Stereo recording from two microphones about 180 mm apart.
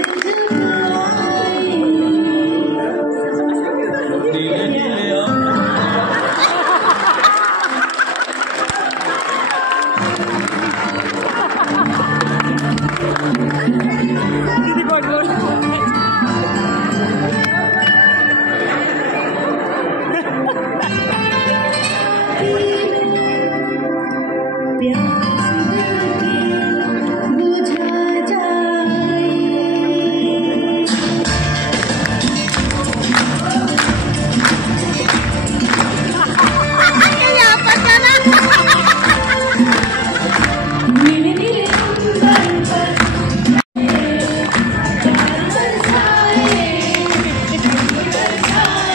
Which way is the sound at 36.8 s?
85° right.